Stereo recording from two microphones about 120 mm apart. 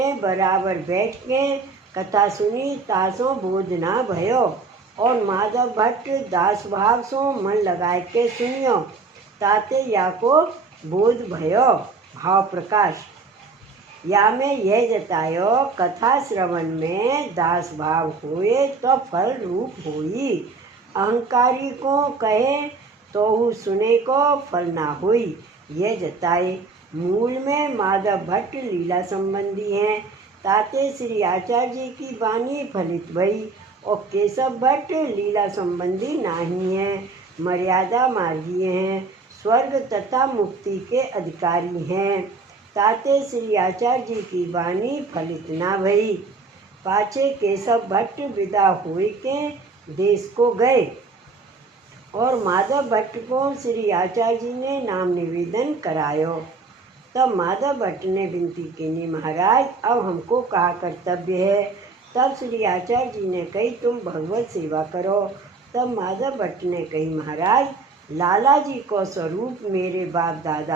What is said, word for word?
बराबर बैठ के कथा सुनी तासो बोध ना भयो। और माधव भट्ट दास भाव सो मन लगाए के सुनियो ताते या को बोध भयो। भाव प्रकाश या में यह जतायो कथा श्रवण में दास भाव हुए तो फल रूप हुई। अहंकारी को कहे तो सुने को फल ना हुई। यह जताए मूल में माधव भट्ट लीला संबंधी हैं ताते श्री आचार्य जी की वाणी फलित भई। और केशव भट्ट लीला संबंधी नहीं है, मर्यादा मार्गीय हैं, स्वर्ग तथा मुक्ति के अधिकारी हैं ताते श्री आचार्य जी की वाणी फलित ना भई। पाछे केशव भट्ट विदा हुए के देश को गए और माधव भट्ट को श्री आचार्य जी ने नाम निवेदन करायो। तब माधव भट्ट ने विनती की, महाराज अब हमको कहा कर्तव्य है। तब श्री आचार्य जी ने कही तुम भगवत सेवा करो। तब माधव भट्ट ने कही, महाराज लाला जी को स्वरूप मेरे बाप दादा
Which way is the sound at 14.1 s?
25° right (ahead or behind).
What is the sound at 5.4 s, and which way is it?
A woman's voice, 30° right (ahead or behind).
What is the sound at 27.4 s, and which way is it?
A woman's voice, 30° right (ahead or behind).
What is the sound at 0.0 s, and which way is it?
A woman's voice, 30° right (ahead or behind).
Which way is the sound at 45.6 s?
30° right (ahead or behind).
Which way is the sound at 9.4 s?
30° right (ahead or behind).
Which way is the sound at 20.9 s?
30° right (ahead or behind).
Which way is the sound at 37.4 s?
30° right (ahead or behind).